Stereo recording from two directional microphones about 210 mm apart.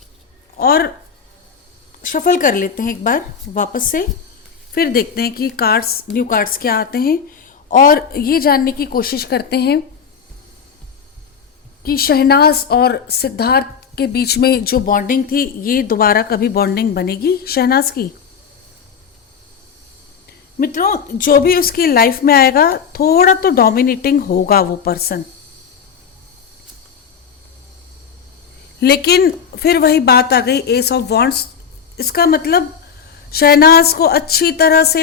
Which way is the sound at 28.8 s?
50° left (ahead or behind).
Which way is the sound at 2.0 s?
40° left (ahead or behind).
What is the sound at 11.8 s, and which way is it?
A woman's voice, 45° left (ahead or behind).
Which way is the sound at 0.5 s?
45° left (ahead or behind).